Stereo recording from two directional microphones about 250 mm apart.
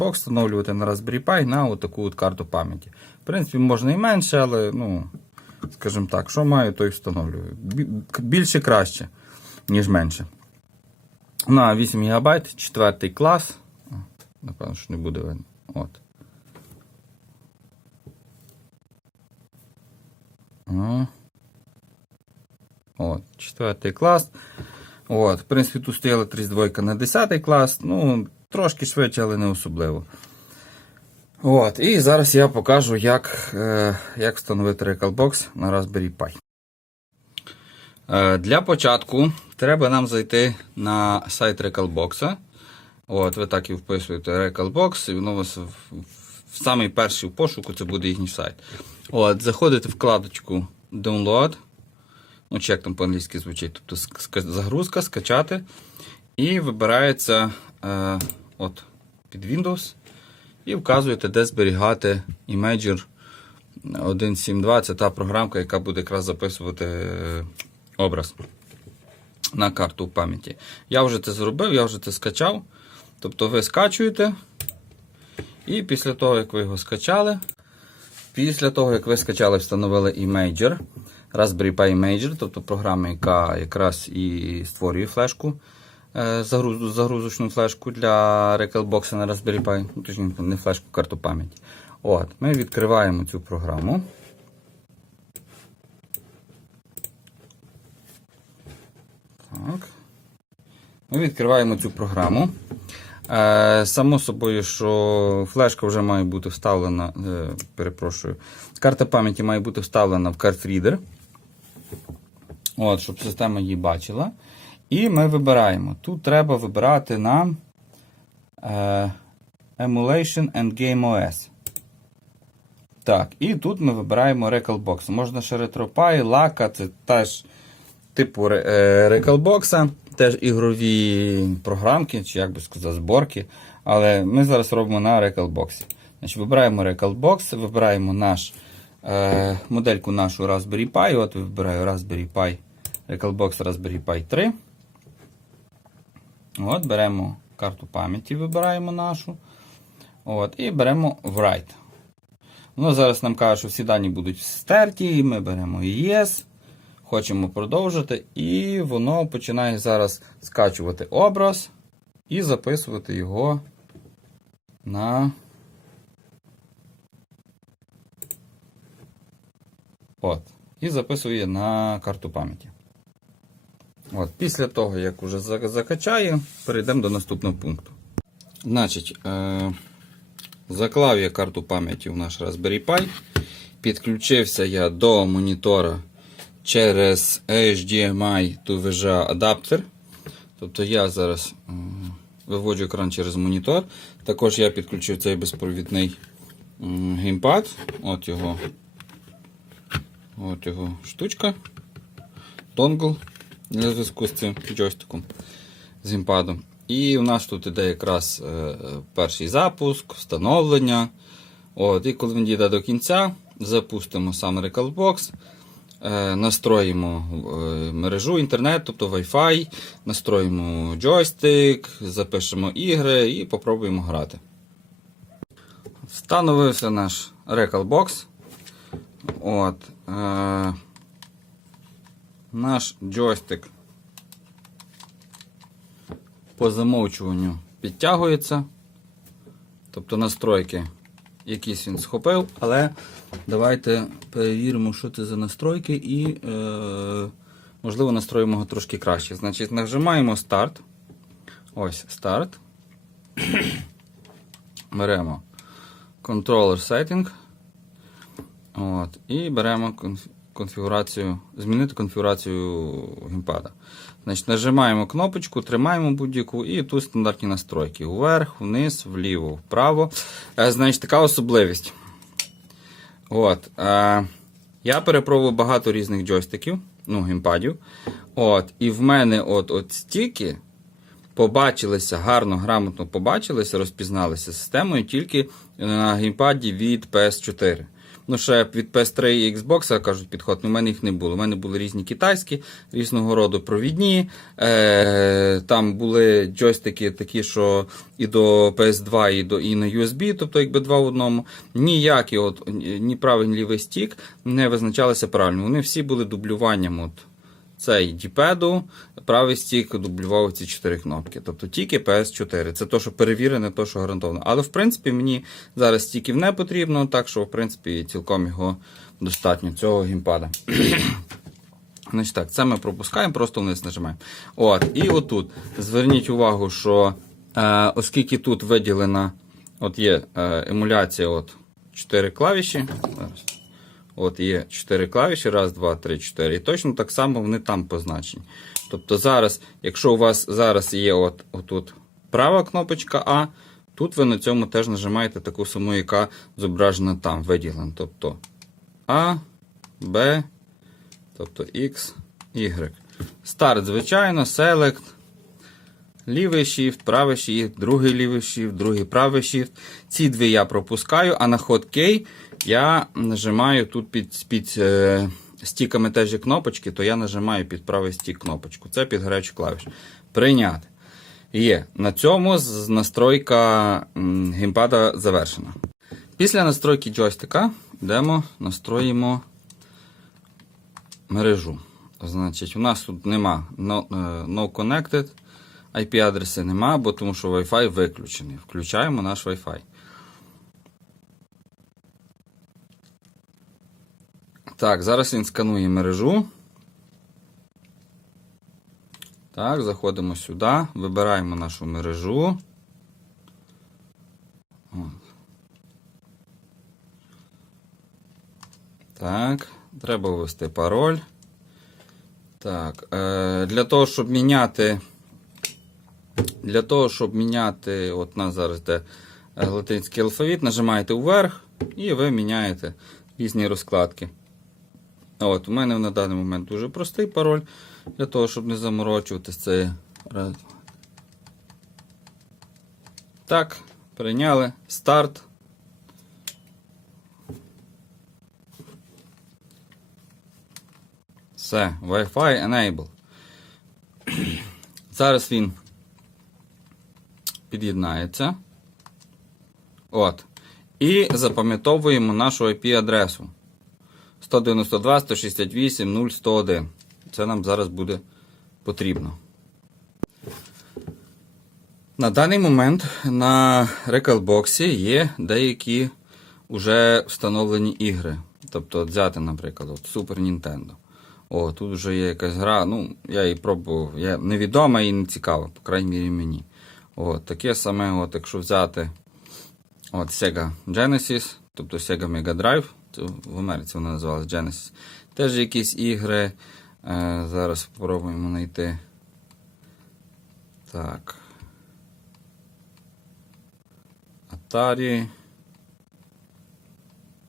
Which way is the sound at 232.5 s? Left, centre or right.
Centre.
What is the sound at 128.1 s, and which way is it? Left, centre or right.
Speech, centre.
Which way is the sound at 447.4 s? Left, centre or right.
Centre.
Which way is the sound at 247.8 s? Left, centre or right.
Centre.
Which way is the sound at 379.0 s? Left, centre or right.
Centre.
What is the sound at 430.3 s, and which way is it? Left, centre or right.
Speech, left.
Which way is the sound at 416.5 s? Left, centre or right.
Centre.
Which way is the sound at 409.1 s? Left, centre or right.
Centre.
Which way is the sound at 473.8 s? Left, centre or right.
Centre.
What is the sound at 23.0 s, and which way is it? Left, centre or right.
Speech, centre.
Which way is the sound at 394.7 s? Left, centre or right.
Centre.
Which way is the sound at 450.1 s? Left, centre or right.
Centre.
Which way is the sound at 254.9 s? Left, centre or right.
Centre.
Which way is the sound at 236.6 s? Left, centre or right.
Centre.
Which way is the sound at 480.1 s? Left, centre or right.
Centre.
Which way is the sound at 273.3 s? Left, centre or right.
Centre.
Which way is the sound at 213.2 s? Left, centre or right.
Centre.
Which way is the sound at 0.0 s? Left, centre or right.
Centre.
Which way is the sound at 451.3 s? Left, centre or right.
Centre.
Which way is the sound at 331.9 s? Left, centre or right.
Centre.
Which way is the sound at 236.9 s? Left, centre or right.
Centre.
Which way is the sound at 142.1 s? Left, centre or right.
Right.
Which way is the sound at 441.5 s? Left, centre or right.
Centre.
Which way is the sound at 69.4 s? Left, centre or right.
Centre.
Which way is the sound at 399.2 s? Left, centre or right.
Centre.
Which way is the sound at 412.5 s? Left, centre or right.
Centre.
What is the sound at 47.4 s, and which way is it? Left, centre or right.
Speech, centre.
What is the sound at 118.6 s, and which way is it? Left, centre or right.
Speech, right.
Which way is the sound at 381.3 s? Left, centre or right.
Centre.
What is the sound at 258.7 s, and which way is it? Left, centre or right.
Speech, centre.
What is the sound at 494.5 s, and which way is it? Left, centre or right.
Speech, centre.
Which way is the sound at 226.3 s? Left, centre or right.
Centre.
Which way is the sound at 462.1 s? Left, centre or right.
Centre.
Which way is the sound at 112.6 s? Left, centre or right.
Right.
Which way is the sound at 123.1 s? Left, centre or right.
Right.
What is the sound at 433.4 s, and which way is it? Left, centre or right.
Speech, centre.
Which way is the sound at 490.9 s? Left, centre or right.
Centre.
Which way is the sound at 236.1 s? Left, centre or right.
Centre.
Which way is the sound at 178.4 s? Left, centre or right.
Centre.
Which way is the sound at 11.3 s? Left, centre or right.
Centre.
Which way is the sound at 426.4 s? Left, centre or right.
Centre.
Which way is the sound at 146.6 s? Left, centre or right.
Right.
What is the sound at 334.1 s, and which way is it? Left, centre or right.
Speech, centre.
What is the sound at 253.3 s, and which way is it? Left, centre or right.
Cough, centre.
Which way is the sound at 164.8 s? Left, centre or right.
Right.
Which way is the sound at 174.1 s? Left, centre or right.
Centre.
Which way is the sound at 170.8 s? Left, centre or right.
Right.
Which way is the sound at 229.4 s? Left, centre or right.
Centre.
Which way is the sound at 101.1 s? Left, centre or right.
Right.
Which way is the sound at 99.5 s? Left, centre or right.
Centre.